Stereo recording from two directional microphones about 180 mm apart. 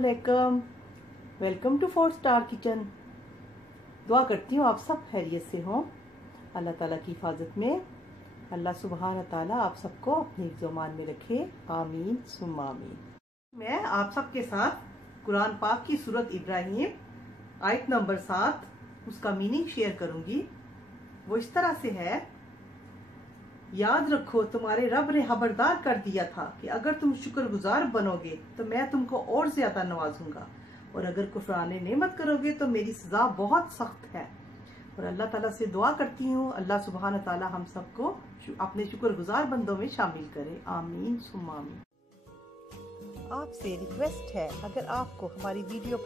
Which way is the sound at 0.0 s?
25° left (ahead or behind).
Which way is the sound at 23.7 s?
20° left (ahead or behind).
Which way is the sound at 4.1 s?
25° left (ahead or behind).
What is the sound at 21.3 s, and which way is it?
A woman's voice, 15° left (ahead or behind).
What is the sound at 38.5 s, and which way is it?
A woman's voice, 15° left (ahead or behind).